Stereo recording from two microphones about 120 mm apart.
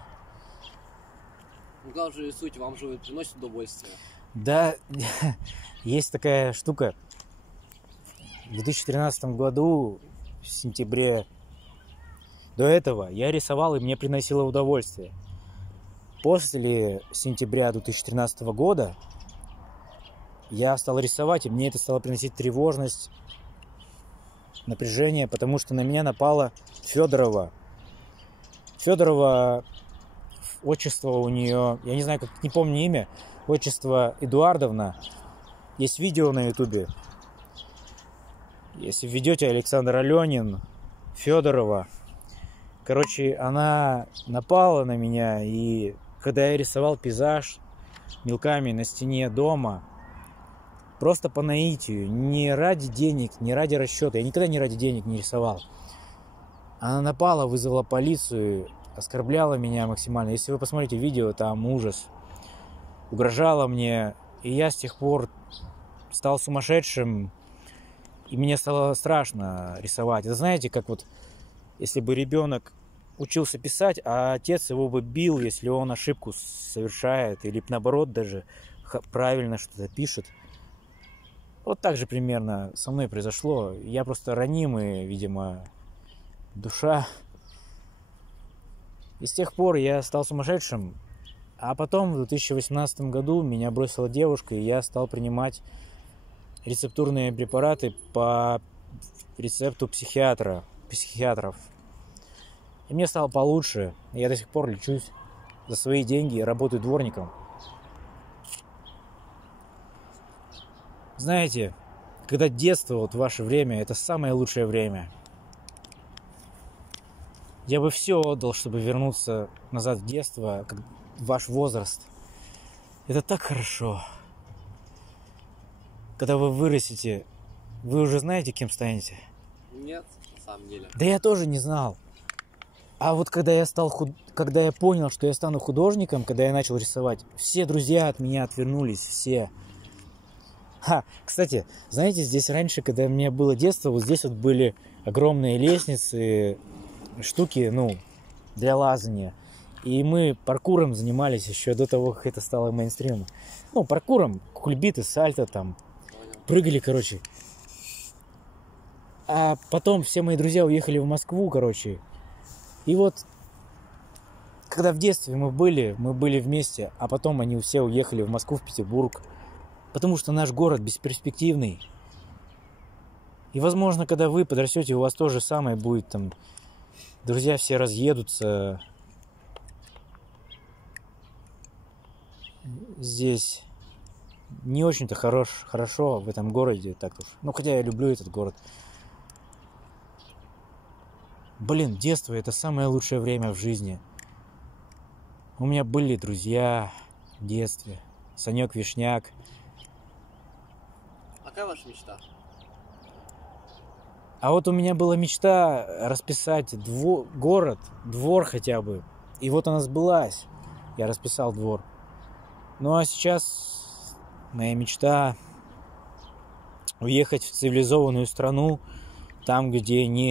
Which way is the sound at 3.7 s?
40° right (ahead or behind).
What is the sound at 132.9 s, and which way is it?
Speech, 45° right (ahead or behind).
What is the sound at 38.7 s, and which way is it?
Speech, 45° right (ahead or behind).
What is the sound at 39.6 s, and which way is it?
Speech, 30° right (ahead or behind).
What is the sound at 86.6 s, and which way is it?
Speech, 45° right (ahead or behind).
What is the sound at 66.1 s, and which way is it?
Speech, 60° right (ahead or behind).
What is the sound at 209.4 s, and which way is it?
Speech, 35° right (ahead or behind).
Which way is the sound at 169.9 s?
45° right (ahead or behind).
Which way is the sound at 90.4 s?
25° right (ahead or behind).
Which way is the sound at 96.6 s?
45° right (ahead or behind).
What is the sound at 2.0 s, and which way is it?
Speech, 90° right.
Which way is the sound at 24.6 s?
35° right (ahead or behind).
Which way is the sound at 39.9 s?
15° right (ahead or behind).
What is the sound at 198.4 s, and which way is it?
Speech, 50° right (ahead or behind).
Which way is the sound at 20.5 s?
35° right (ahead or behind).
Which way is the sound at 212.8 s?
45° right (ahead or behind).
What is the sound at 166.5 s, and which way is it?
Speech, 30° right (ahead or behind).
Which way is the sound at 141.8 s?
40° right (ahead or behind).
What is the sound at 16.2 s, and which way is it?
Speech, 20° right (ahead or behind).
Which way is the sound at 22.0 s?
25° right (ahead or behind).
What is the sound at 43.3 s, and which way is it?
Speech, 35° right (ahead or behind).